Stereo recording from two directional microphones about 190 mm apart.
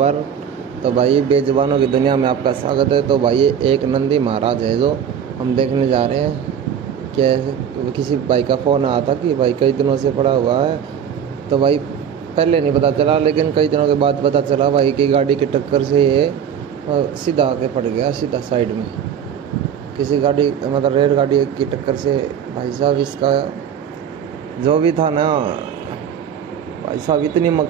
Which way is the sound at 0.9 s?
30° right (ahead or behind).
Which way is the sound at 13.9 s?
25° right (ahead or behind).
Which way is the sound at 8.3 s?
25° right (ahead or behind).